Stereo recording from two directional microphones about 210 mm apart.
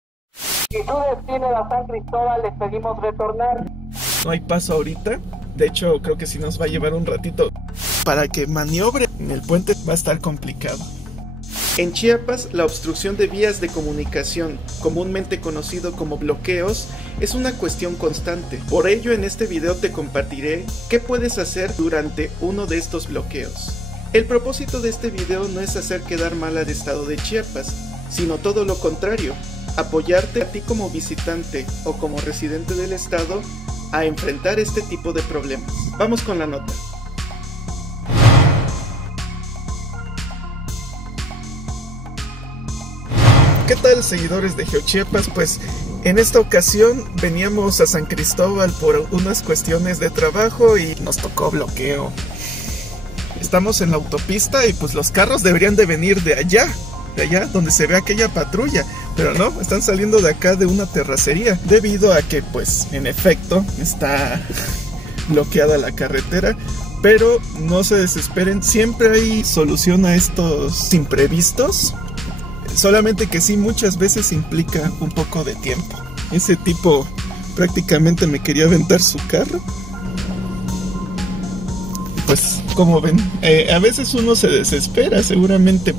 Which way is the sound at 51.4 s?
15° left (ahead or behind).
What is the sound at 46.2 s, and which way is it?
Speech, 10° left (ahead or behind).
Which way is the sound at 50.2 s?
Centre (ahead or behind).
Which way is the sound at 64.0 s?
5° left (ahead or behind).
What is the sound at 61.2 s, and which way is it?
Speech, 15° left (ahead or behind).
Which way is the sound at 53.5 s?
Centre (ahead or behind).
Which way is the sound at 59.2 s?
Centre (ahead or behind).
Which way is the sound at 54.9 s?
10° left (ahead or behind).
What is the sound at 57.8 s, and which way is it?
Speech, 10° left (ahead or behind).